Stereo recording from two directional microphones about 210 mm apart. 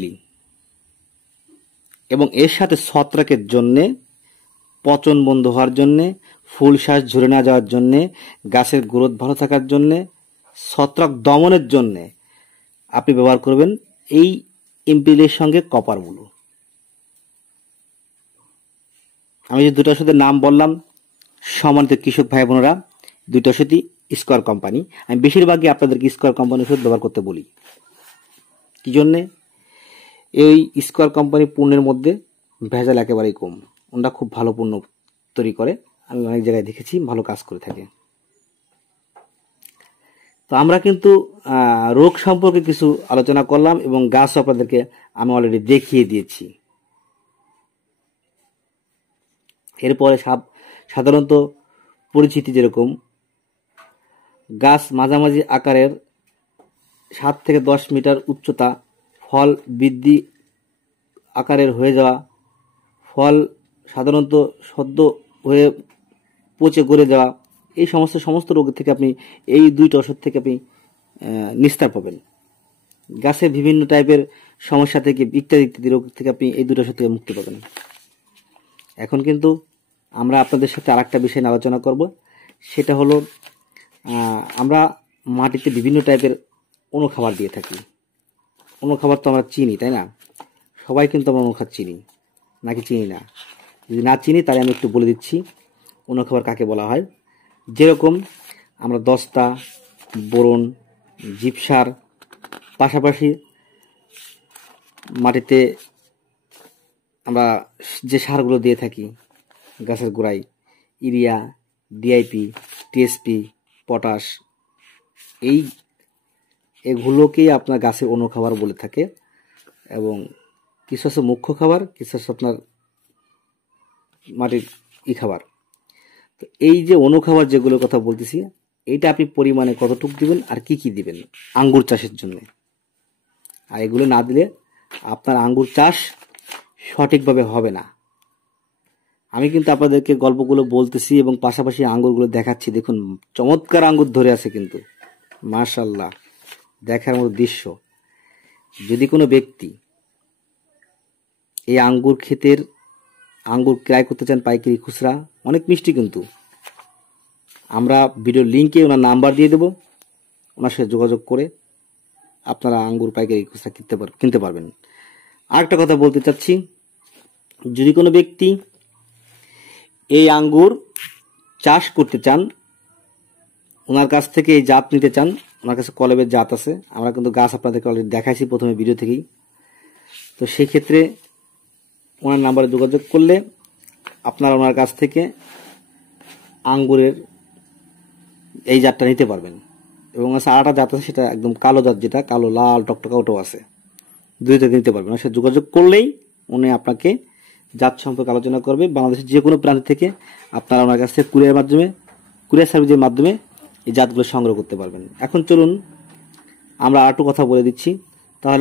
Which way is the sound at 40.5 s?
30° left (ahead or behind).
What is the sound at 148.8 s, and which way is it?
A man's voice, 40° left (ahead or behind).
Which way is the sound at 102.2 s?
10° left (ahead or behind).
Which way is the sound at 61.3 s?
40° left (ahead or behind).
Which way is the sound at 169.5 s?
30° left (ahead or behind).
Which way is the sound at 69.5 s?
35° left (ahead or behind).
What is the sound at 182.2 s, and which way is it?
Speech, 35° left (ahead or behind).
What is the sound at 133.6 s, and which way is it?
Speech, 45° left (ahead or behind).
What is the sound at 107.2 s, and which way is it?
Speech, 45° left (ahead or behind).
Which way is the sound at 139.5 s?
40° left (ahead or behind).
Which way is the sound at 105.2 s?
45° left (ahead or behind).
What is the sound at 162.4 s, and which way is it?
Speech, 40° left (ahead or behind).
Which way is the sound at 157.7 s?
45° left (ahead or behind).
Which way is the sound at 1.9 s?
35° left (ahead or behind).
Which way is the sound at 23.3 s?
30° left (ahead or behind).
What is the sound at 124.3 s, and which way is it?
Speech, 35° left (ahead or behind).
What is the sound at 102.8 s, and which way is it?
Speech, 40° left (ahead or behind).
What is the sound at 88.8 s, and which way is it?
Speech, 45° left (ahead or behind).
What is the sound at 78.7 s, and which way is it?
Speech, 45° left (ahead or behind).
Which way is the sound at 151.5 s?
40° left (ahead or behind).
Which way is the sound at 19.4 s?
35° left (ahead or behind).